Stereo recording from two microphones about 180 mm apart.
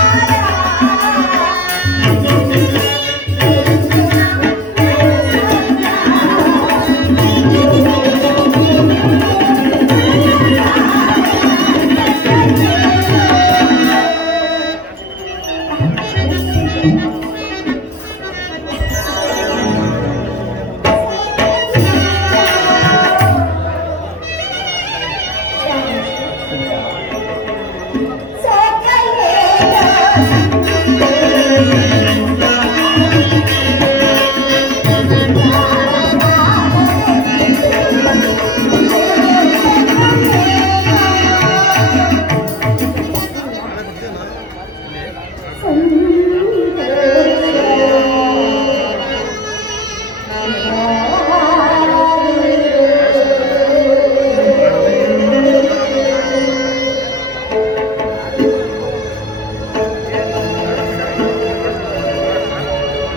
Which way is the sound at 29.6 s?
15° right (ahead or behind).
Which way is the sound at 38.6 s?
20° right (ahead or behind).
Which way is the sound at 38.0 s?
20° right (ahead or behind).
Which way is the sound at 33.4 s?
15° right (ahead or behind).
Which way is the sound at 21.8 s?
15° right (ahead or behind).